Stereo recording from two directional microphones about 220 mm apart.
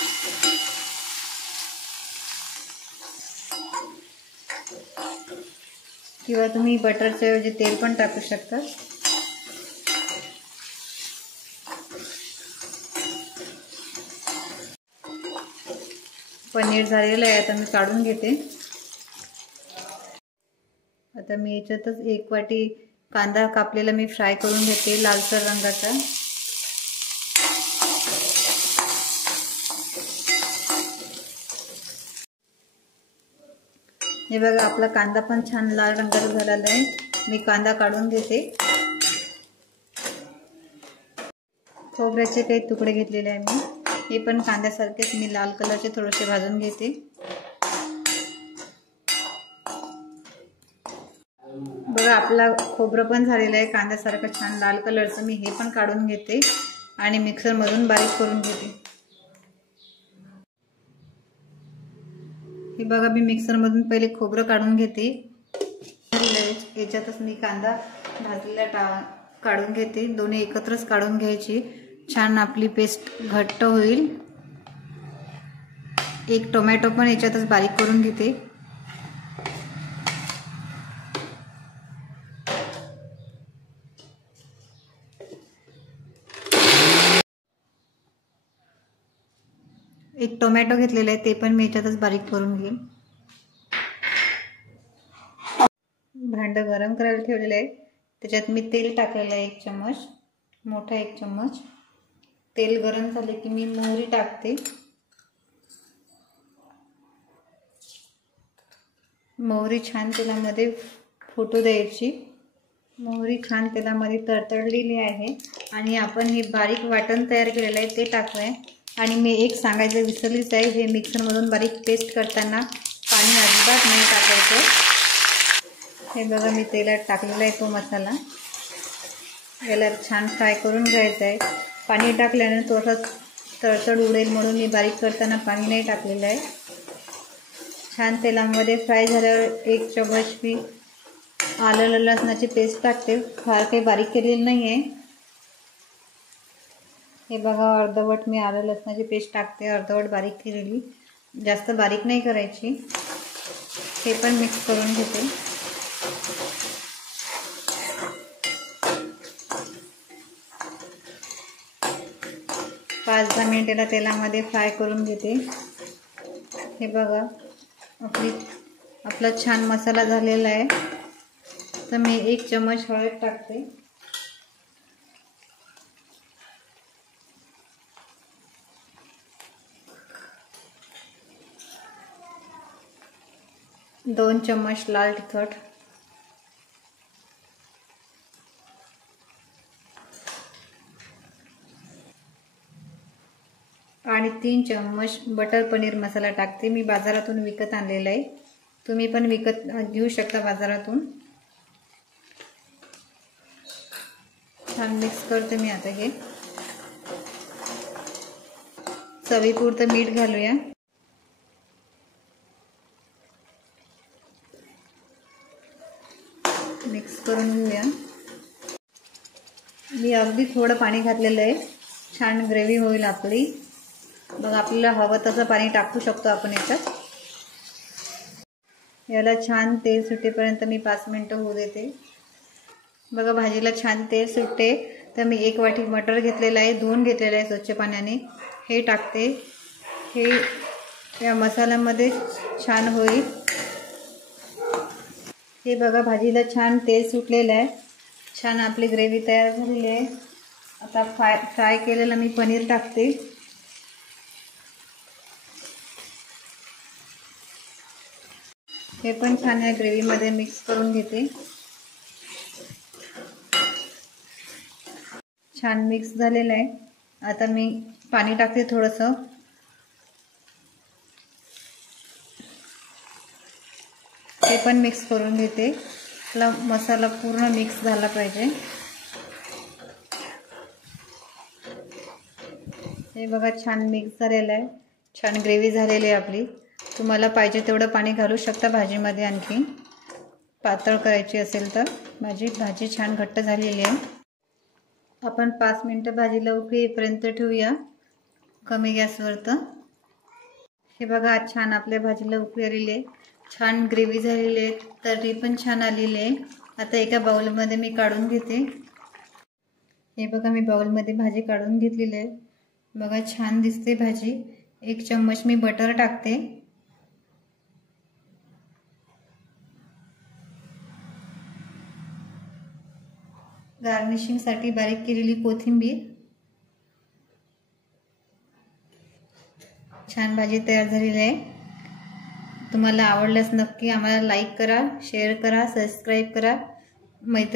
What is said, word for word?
किंवा तुम्ही बटरच्या ऐवजी तेल पण टाकू शकता। पनीर झालेलं आहे, आता मी काढून घेते। आता मी याच्यातच एक वाटी कांदा कापलेला मी फ्राय करून घेते लालसर रंगाचा। हे बघा आपला कांदा पण छान लाल रंगाचा झालेला आहे। मी कांदा काढून घेते। खोबऱ्याचे काही तुकडे घेतलेले आहे मी, हे पण कांद्यासारखेच मी लाल कलरचे थोडेसे भाजून घेते। बघा आपला खोबरं पण झालेलं आहे कांद्यासारखं छान लाल कलरचं। मी हे पण काढून घेते आणि मिक्सर मधून बारीक करून घेते। हे बघा मी मिक्सर मधून पहिले खोबरं काढून घेते। याच्यातच मी कांदा भाजलेला काढून घेते, दोन्ही एकत्रच काढून घ्यायची, छान आपली पेस्ट घट्ट होईल। एक टोमॅटो पण याच्यातच बारीक करून घेते। एक टोमॅटो घेतलेला आहे, ते पण मी याच्यातच बारीक करून घेईन। भांडं गरम करायला ठेवलेलं आहे, त्याच्यात मी तेल टाकलेलं आहे एक चम्मच, मोठा एक चम्मच। तेल गरम झाले की मी मोहरी टाकते। मोहरी छान तेलामध्ये फुटू द्यायची। मोहरी छान तेलामध्ये तडतडलेली आहे आणि आपण हे बारीक वाटण तयार केलेलं आहे ते टाकूया। आणि मी एक सांगायचं विसरलीच आहे, हे मिक्सरमधून बारीक पेस्ट करताना पाणी अजिबात नाही टाकायचं। हे बघा मी तेलात टाकलेला आहे तो मसाला, याला छान फ्राय करून घ्यायचा आहे। पाणी टाकल्याने थोडासा तळतळ उडेल म्हणून मी बारीक करताना पाणी नाही टाकलेलं आहे। छान तेलामध्ये फ्राय झाल्यावर एक चम्मच मी आलं लसणाची पेस्ट टाकते, फार काही बारीक केलेली नाही आहे। हे बघा अर्धवट मी आलं लसणाची पेस्ट टाकते, अर्धवट बारीक केलेली, जास्त बारीक नाही करायची। हे पण मिक्स करून घेते। पाच दहा मिनिटाला तेलामध्ये फ्राय करून घेते। हे बघा आपली आपला छान मसाला झालेला आहे, तर मी एक चम्मच हळद टाकते। दोन चम्मच लाल तिखट, आणि तीन चम्मच बटर पनीर मसाला टाकते। मी बाजारातून विकत आणलेला आहे, तुम्ही पण विकत घेऊ शकता बाजारातून। छान मिक्स करते मी आता हे। चवीपुरतं मीठ घालूया, मिक्स करून घेऊया। मी अगदी थोडं पाणी घातलेलं आहे, छान ग्रेव्ही होईल आपली। बघा आपल्याला हवं तसं पाणी टाकू शकतो आपण याच्यात। याला छान तेल सुटेपर्यंत मी पाच मिनिटं होऊ देते। बघा भाजीला छान तेल सुटते तर मी एक वाटी मटर घेतलेला आहे, धुवून घेतलेला आहे स्वच्छ पाण्याने, हे टाकते। हे या मसाल्यामध्ये छान होईल। हे बघा भाजीला छान तेल सुटलेलं आहे, छान आपली ग्रेव्ही तयार झालेली आहे। आता फ्राय फ्राय केलेलं मी पनीर टाकते। हे पण छान या ग्रेव्हीमध्ये मिक्स करून घेते। छान मिक्स झालेलं आहे। आता मी पाणी टाकते थोडंसं, हे पण मिक्स करून घेते। आपला मसाला पूर्ण मिक्स झाला पाहिजे। हे बघा छान मिक्स झालेलं आहे, छान ग्रेव्ही झालेली आहे आपली। तुम्हाला पाहिजे तेवढं पाणी घालू शकता भाजीमध्ये, आणखी पातळ करायची असेल तर। माझी भाजी छान घट्ट झालेली आहे। आपण पाच मिनिटं भाजीला उकळी येईपर्यंत ठेवूया कमी गॅसवर। तर हे बघा छान आपल्या भाजीला उकळी आलेली आहे, छान ग्रेव्ही झालेली आहे, तर्री पण छान आलेली आहे। आता एका बाउलमध्ये मी काढून घेते। हे बघा मी बाउलमध्ये भाजी काढून घेतलेली आहे। बघा छान दिसते भाजी। एक चम्मच मी बटर टाकते, गार्निशिंगसाठी बारीक केलेली कोथिंबीर। छान भाजी तयार झालेली आहे। तुम्हाला आवडल्यास नक्की आम्हाला लाईक करा, शेअर करा, सबस्क्राईब करा। मैत्री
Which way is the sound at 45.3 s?
45° left (ahead or behind).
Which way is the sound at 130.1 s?
45° left (ahead or behind).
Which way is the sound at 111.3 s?
30° left (ahead or behind).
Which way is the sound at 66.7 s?
55° left (ahead or behind).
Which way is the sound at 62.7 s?
50° left (ahead or behind).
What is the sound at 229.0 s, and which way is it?
A woman's voice, 40° left (ahead or behind).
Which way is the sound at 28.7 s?
5° right (ahead or behind).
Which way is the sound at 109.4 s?
40° left (ahead or behind).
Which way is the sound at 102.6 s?
45° left (ahead or behind).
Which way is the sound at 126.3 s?
45° left (ahead or behind).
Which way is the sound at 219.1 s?
15° right (ahead or behind).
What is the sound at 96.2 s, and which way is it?
A woman's voice, 40° left (ahead or behind).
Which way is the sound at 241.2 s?
40° left (ahead or behind).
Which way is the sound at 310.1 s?
40° left (ahead or behind).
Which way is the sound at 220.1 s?
40° left (ahead or behind).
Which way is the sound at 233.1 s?
45° left (ahead or behind).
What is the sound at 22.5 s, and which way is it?
Speech, 50° left (ahead or behind).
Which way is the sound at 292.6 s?
40° left (ahead or behind).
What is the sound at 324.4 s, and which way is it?
A woman's voice, 40° left (ahead or behind).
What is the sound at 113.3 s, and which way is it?
Speech, 45° left (ahead or behind).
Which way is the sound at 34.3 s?
45° left (ahead or behind).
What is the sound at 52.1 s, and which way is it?
Speech, 45° left (ahead or behind).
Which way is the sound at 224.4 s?
40° left (ahead or behind).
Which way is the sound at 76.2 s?
55° left (ahead or behind).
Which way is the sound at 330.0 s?
45° left (ahead or behind).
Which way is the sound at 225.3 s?
40° left (ahead or behind).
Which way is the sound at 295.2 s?
45° left (ahead or behind).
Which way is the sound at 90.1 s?
50° left (ahead or behind).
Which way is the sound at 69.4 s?
55° left (ahead or behind).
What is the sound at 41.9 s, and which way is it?
Speech, 45° left (ahead or behind).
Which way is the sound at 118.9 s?
30° left (ahead or behind).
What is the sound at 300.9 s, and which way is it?
Speech, 50° left (ahead or behind).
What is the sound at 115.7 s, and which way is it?
Speech, 45° left (ahead or behind).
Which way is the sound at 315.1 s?
45° left (ahead or behind).